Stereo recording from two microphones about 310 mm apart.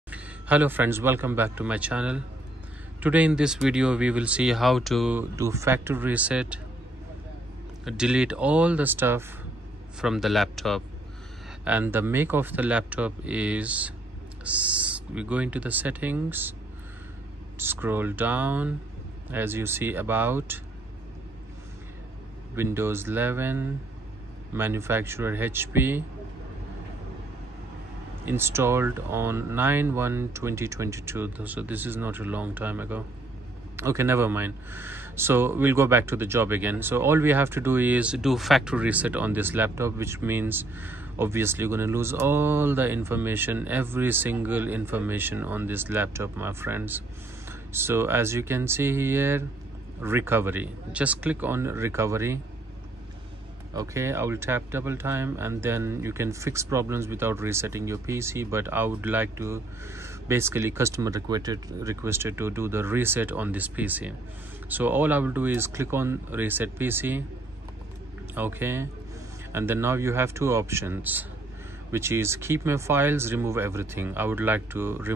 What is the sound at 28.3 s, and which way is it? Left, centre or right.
Speech, centre.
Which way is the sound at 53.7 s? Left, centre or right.
Centre.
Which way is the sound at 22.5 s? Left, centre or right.
Centre.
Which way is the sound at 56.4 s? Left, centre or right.
Centre.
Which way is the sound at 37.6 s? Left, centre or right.
Centre.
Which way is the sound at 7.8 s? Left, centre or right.
Centre.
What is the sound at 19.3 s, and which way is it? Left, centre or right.
Speech, centre.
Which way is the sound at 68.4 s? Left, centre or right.
Centre.